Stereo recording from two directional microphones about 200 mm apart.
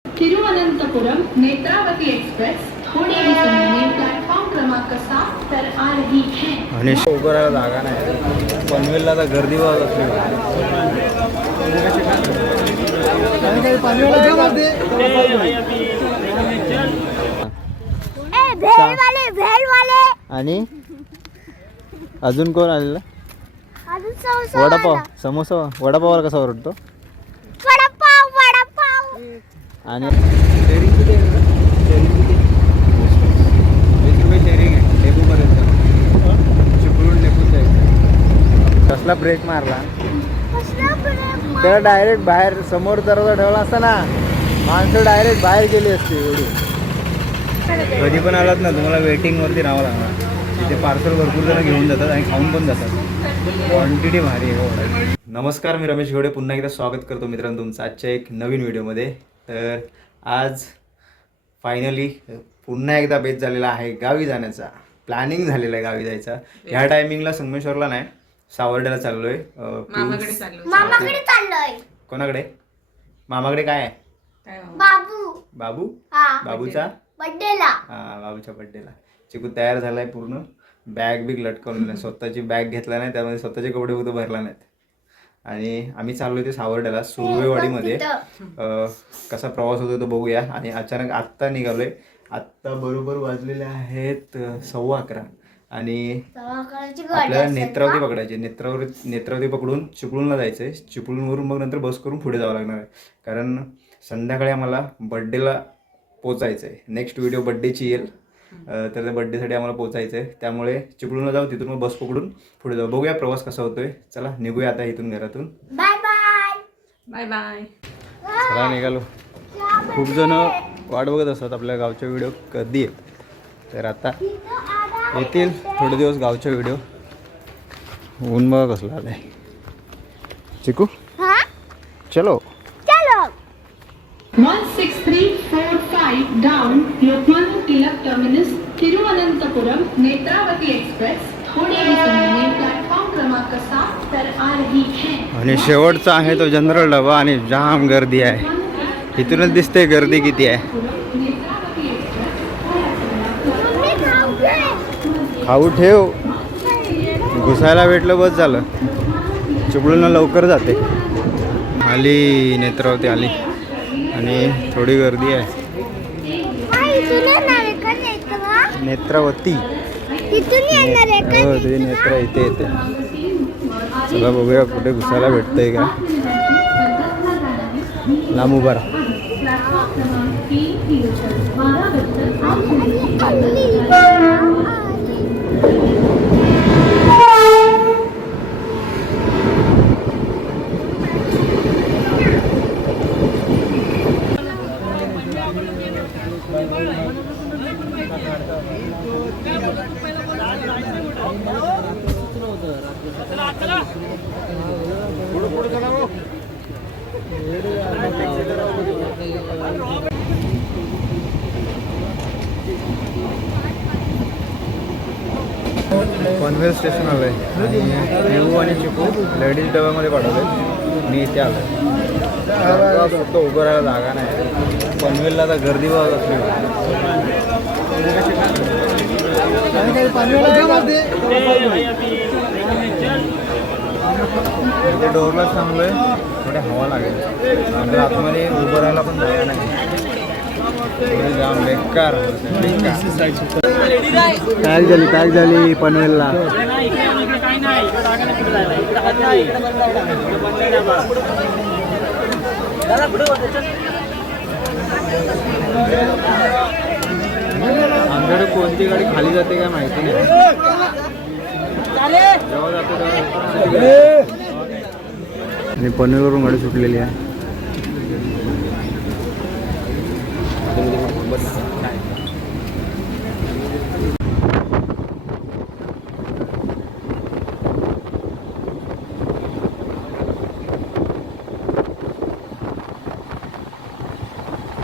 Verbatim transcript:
Thiruvananthapuram Netravati express Pune platform क्रमांक सात पर आ रही है. आणि उभं राहायला जागा नाही. पनवेलला तर गर्दी वाहत असते. आणि अजून कोण आलेला? वडापाव समोसा. वडापावला कसा ओरडतो? वडापाव वडापाव. आणि शेअरिंग किती आहे? शेअरिंग किती? वीस रुपये शेअरिंग आहे डेपोपर्यंत. चिपळूण डेपोच आहे. कसला ब्रेक मारला त्याला डायरेक्ट बाहेर समोर दरवाजा ठेवला असता ना माणसं डायरेक्ट बाहेर गेली असते. एवढी कधी पण आलात ना तुम्हाला वेटिंगवरती राहावं लागणार. तिथे पार्सल भरपूर जण घेऊन जातात आणि खाऊन पण जातात. क्वांटिटी भारी आहे. नमस्कार, मी रमेश घोडे पुन्हा एकदा स्वागत करतो मित्रांनो तुमचं आजच्या एक नवीन व्हिडिओमध्ये. तर आज फायनली पुन्हा एकदा बेत झालेला आहे गावी जाण्याचा. प्लॅनिंग झालेला आहे गावी जायचा. ह्या टायमिंगला संगमेश्वरला नाही, सावर्ड्याला चाललोय. मामाकडे चाललोय. कोणाकडे? मामाकडे. काय आहे? बाबू. बाबू बाबूचा बर्थडेला. हा, बाबूच्या बर्थडेला. चिकू तयार झालाय पूर्ण. Bag big लटकवलेला. स्वतःची बॅग घेतला नाही, त्यामध्ये स्वतःचे कपडे कुठे भरला नाहीत. आणि आम्ही चाललोय ते सावर्ड्याला सुर्वेवाडीमध्ये. कसा प्रवास होतो तो बघूया. आणि अचानक आत्ता निघालोय. आत्ता बरोबर वाजलेले आहेत सव्वा अकरा. आणि आपल्याला नेत्रावती पकडायची. नेत्रावती नेत्रावती पकडून चिपळूणला जायचं आहे. चिपळूणवरून मग नंतर बस करून पुढे जावं लागणार आहे. कारण संध्याकाळी आम्हाला बड्डेला पोचायचं आहे. नेक्स्ट व्हिडिओ बड्डेची येईल. तर त्या बड्डेसाठी आम्हाला पोचायचं आहे. त्यामुळे चिपळूणला जाऊ, तिथून मग बस पकडून पुढे जाऊ. बघूया प्रवास कसा होतोय. चला निघूया आता इथून घरातून. Bye bye bye bye. चला निघालो. खूप जण वाट बघत असतात आपल्या गावच्या व्हिडिओ कधी आहेत. तर आता येतील थोडे दिवस गावच्या व्हिडिओ. ऊन बघ कसला आलाय. चिकू चलो one six three four five down Lokmanya Tilak Terminus Thiruvananthapuram Netravati Express Pune platform क्रमांक सात पर आ रही है. आणि शेवटचा आहे तो जनरल डबा. आणि जाम गर्दी आहे. इथूनच दिसते गर्दी किती आहे. खाऊ ठेव. घुसायला भेटलं बस झालं. चिपळूणला लवकर जाते. आली नेत्रावती आली. आणि थोडी गर्दी आहे. नेत्रावती हो ते नेत्रा इथे येते. चला बघूया कुठे घुसायला भेटतंय का. लांब उभा राहा. पनवेल स्टेशन आलं आहे. आणि पिऊ आणि चिकू लेडीज डब्यामध्ये पाठवले. मी इथे आलो. फक्त उभं राहायला जागा नाही. पनवेलला तर गर्दी वाहत असली. डोरलाच थांबलोय. थोडे हवा लागेल. नंतर आतमध्ये उभं राहायला पण जागा नाही. जाम बेकार. पॅक झाली पॅक झाली पनवेलला. आमच्याकडे कोणती गाडी खाली जाते काय माहिती नाही. जेव्हा जाते तेव्हा. आणि पनवेलवरून गाडी सुटलेली आहे.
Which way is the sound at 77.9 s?
10° right (ahead or behind).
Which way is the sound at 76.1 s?
5° left (ahead or behind).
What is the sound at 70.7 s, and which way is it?
Speech, 5° left (ahead or behind).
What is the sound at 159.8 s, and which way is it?
Speech, centre (ahead or behind).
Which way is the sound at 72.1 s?
5° right (ahead or behind).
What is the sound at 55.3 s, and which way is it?
Speech, 5° right (ahead or behind).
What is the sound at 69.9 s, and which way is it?
A woman's voice, 25° left (ahead or behind).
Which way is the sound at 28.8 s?
20° right (ahead or behind).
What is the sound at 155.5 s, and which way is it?
Speech, centre (ahead or behind).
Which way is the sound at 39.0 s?
15° left (ahead or behind).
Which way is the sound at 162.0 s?
Centre (ahead or behind).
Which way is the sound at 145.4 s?
Centre (ahead or behind).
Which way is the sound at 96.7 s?
5° left (ahead or behind).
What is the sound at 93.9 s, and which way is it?
Speech, 5° right (ahead or behind).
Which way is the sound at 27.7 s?
Centre (ahead or behind).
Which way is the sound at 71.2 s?
5° left (ahead or behind).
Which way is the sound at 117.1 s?
20° left (ahead or behind).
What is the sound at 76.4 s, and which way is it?
A child's voice, 5° right (ahead or behind).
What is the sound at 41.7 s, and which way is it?
Speech, 10° left (ahead or behind).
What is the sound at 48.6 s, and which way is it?
Speech, 5° left (ahead or behind).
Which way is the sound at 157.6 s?
Centre (ahead or behind).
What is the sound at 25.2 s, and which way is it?
Speech, 20° left (ahead or behind).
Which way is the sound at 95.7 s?
5° right (ahead or behind).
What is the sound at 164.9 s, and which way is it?
Speech, 5° right (ahead or behind).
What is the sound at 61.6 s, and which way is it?
Speech, 5° right (ahead or behind).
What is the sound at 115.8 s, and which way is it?
Child singing, 5° left (ahead or behind).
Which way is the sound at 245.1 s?
15° left (ahead or behind).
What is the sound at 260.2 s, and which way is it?
Speech, 45° right (ahead or behind).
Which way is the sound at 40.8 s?
15° right (ahead or behind).